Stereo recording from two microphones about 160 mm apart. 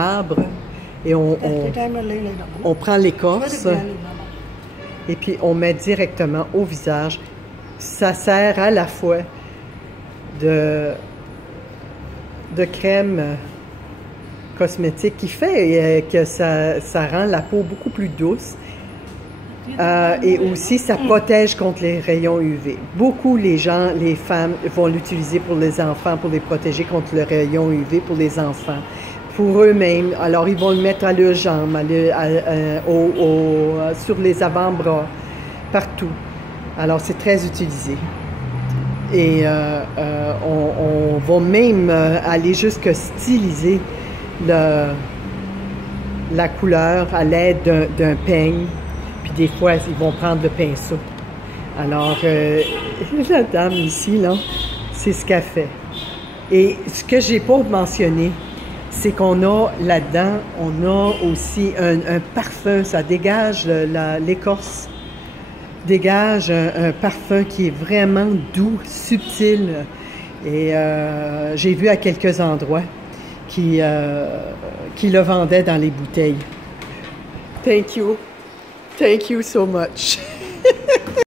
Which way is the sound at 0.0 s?
15° right (ahead or behind).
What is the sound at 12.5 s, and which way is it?
Speech, 15° right (ahead or behind).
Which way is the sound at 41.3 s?
25° right (ahead or behind).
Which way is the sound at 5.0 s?
15° right (ahead or behind).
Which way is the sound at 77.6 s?
10° right (ahead or behind).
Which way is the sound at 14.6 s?
15° right (ahead or behind).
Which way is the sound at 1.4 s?
45° right (ahead or behind).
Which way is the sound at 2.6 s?
25° right (ahead or behind).